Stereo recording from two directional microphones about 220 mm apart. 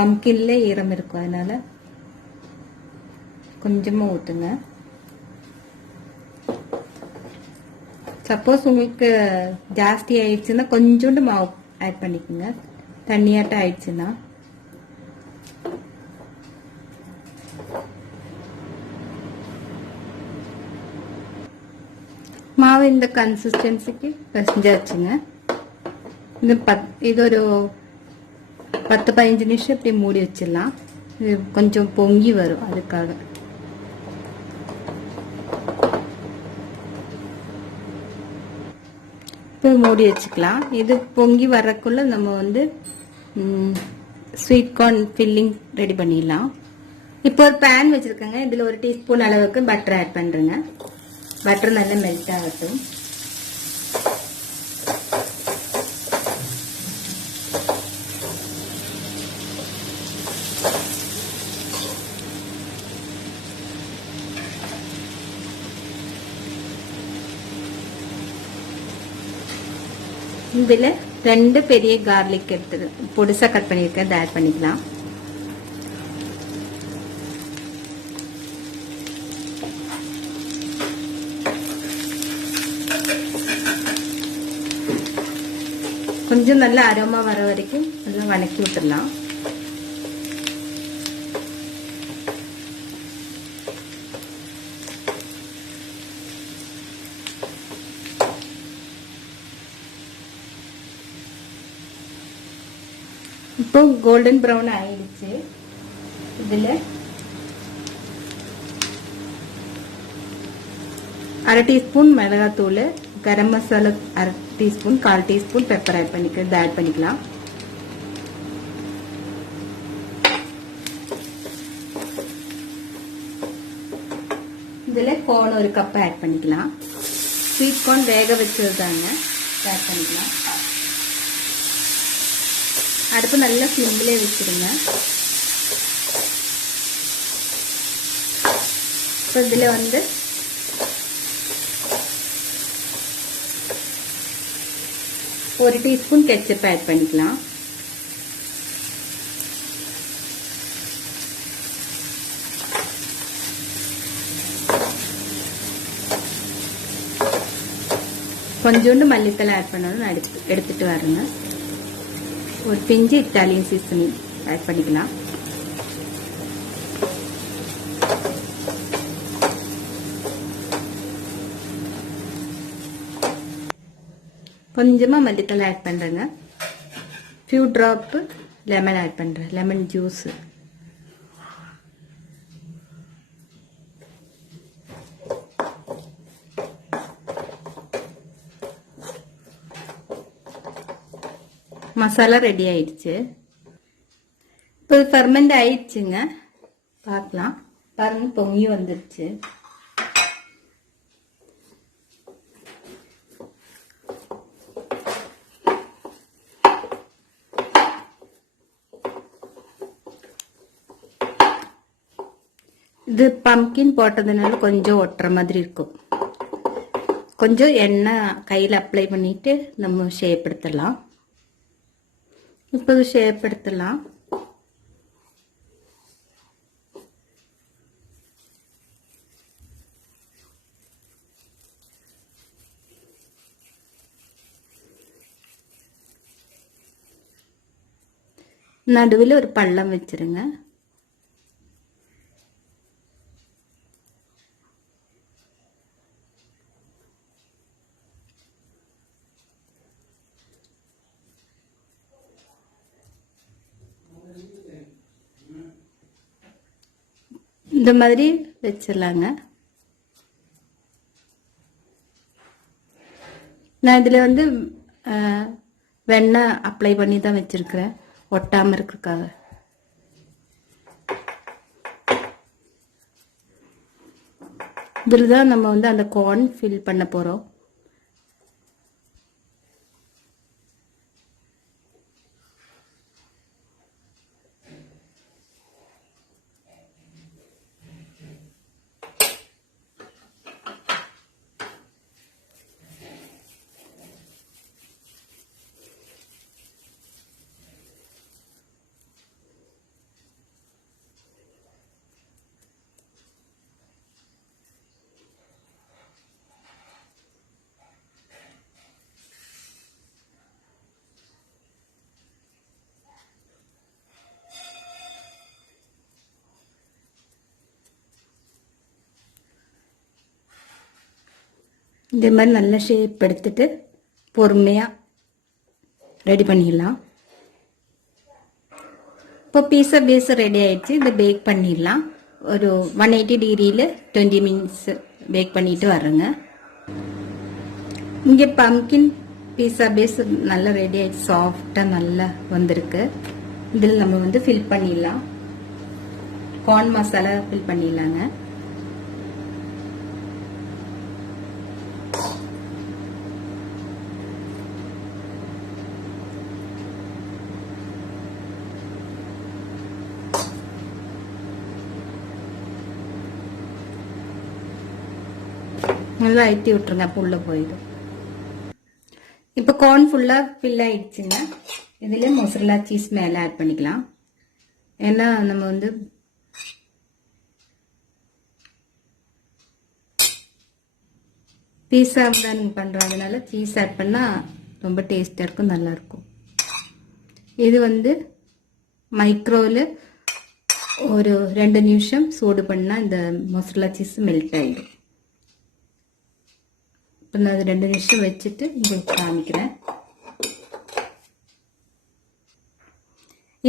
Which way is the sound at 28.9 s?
50° left (ahead or behind).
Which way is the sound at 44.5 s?
45° left (ahead or behind).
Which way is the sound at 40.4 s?
45° left (ahead or behind).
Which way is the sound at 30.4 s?
50° left (ahead or behind).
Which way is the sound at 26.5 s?
50° left (ahead or behind).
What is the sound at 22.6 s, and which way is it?
A woman's voice, 55° left (ahead or behind).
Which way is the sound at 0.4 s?
50° left (ahead or behind).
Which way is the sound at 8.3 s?
50° left (ahead or behind).